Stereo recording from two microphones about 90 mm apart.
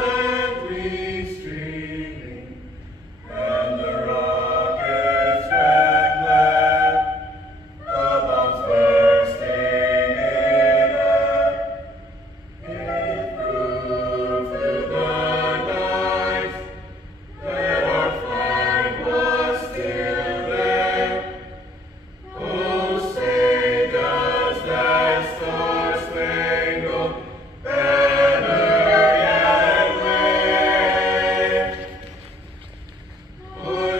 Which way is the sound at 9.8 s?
35° right (ahead or behind).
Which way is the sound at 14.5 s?
35° right (ahead or behind).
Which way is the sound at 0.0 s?
35° right (ahead or behind).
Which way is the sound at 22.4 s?
35° right (ahead or behind).